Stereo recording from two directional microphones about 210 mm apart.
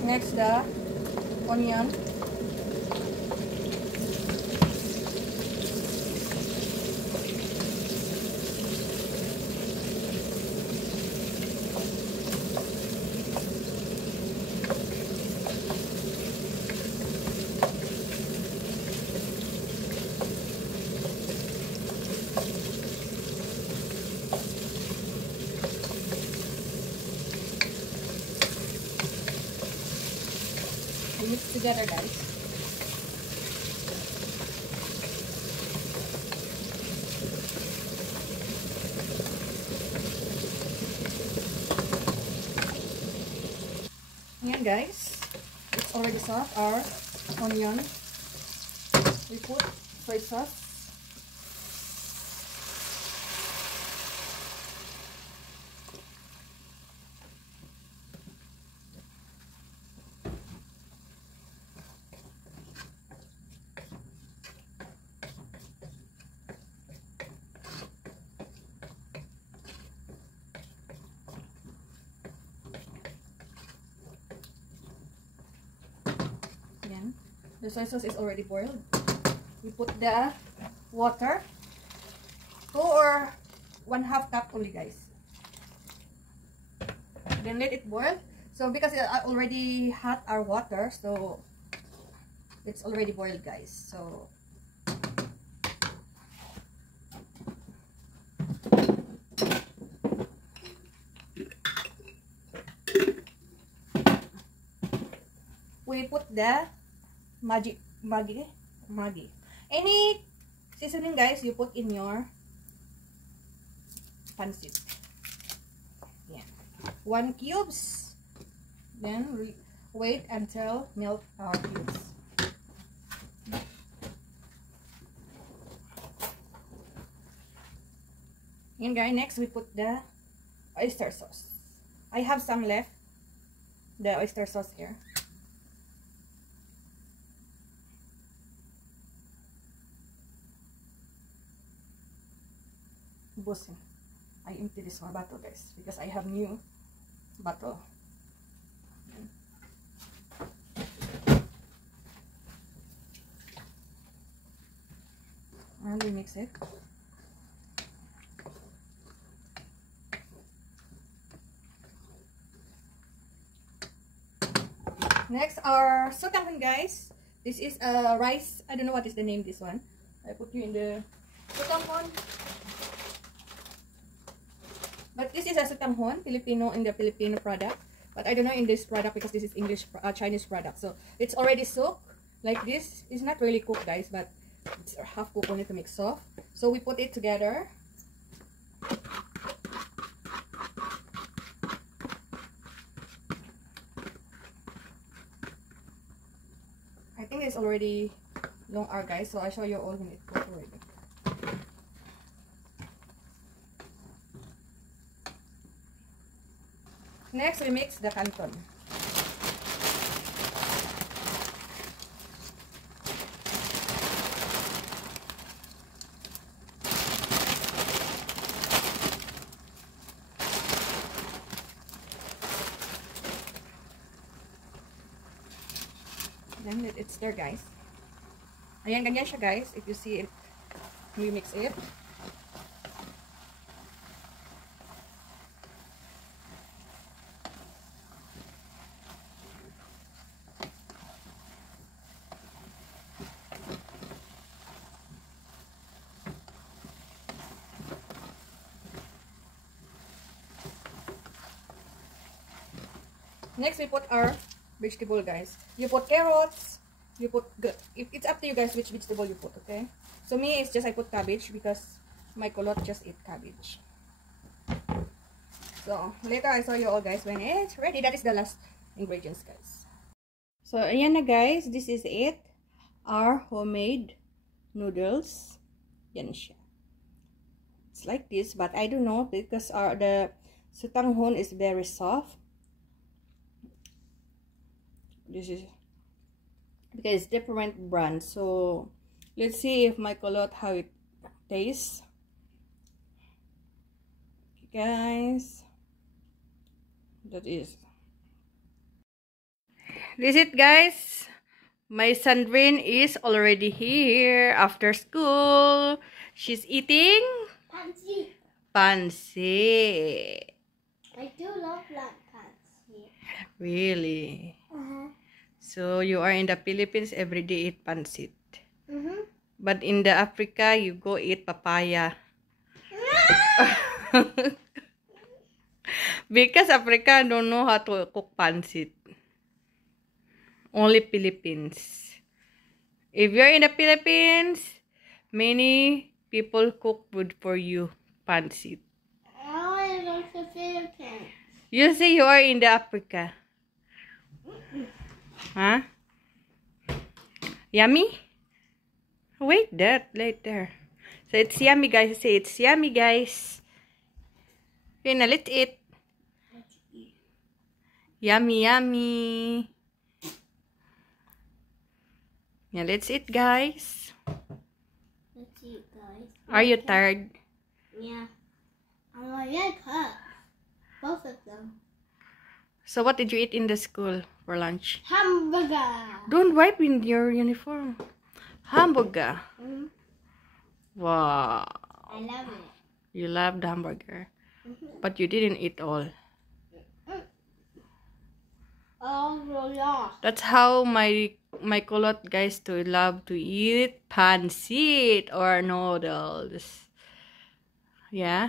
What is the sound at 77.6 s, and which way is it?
Speech, 25° right (ahead or behind).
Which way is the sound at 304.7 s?
15° right (ahead or behind).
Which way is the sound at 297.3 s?
30° left (ahead or behind).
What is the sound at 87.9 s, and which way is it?
A woman's voice, 15° right (ahead or behind).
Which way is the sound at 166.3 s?
30° right (ahead or behind).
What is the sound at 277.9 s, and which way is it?
Speech, 30° left (ahead or behind).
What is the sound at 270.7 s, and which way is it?
A woman's voice, 30° left (ahead or behind).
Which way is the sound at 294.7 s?
30° left (ahead or behind).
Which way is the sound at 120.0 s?
25° right (ahead or behind).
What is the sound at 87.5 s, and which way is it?
Speech, centre (ahead or behind).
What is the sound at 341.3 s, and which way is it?
Speech, 5° right (ahead or behind).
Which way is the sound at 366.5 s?
Centre (ahead or behind).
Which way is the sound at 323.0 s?
30° right (ahead or behind).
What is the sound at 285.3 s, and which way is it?
Speech, 30° left (ahead or behind).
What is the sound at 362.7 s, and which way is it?
Speech, centre (ahead or behind).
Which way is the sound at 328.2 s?
5° right (ahead or behind).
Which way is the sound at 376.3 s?
10° right (ahead or behind).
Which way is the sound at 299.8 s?
10° right (ahead or behind).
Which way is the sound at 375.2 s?
30° right (ahead or behind).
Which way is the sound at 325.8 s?
5° right (ahead or behind).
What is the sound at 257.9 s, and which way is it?
Speech, 35° right (ahead or behind).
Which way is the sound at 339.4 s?
25° right (ahead or behind).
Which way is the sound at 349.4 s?
5° right (ahead or behind).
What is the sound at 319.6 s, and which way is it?
Speech, centre (ahead or behind).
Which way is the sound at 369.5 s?
30° right (ahead or behind).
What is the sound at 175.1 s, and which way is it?
A woman's voice, 25° right (ahead or behind).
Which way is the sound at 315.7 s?
Centre (ahead or behind).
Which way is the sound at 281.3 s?
30° left (ahead or behind).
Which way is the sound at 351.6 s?
5° right (ahead or behind).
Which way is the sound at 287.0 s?
30° left (ahead or behind).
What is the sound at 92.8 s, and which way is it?
Speech, 20° right (ahead or behind).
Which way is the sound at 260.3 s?
30° right (ahead or behind).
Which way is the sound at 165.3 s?
10° right (ahead or behind).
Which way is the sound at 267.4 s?
40° right (ahead or behind).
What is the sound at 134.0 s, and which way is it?
Speech, 30° right (ahead or behind).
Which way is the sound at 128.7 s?
35° right (ahead or behind).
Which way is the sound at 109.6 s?
25° right (ahead or behind).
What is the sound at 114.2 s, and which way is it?
Speech, 15° right (ahead or behind).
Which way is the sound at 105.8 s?
15° right (ahead or behind).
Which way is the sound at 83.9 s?
20° right (ahead or behind).